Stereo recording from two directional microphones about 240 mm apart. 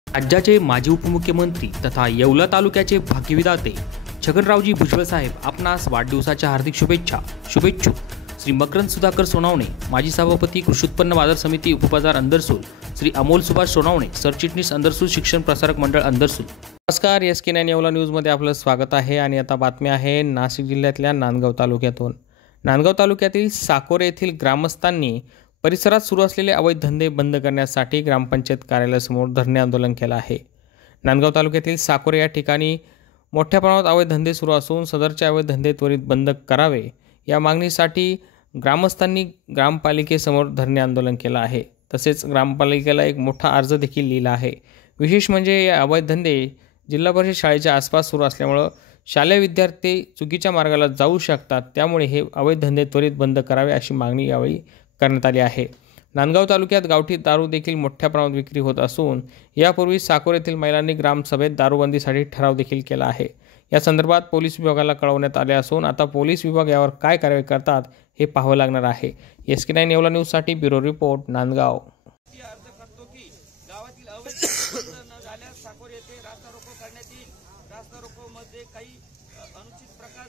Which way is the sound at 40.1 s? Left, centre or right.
Left.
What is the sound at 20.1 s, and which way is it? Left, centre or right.
Speech, left.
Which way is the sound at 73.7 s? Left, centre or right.
Centre.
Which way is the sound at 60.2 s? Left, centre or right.
Left.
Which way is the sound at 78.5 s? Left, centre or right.
Centre.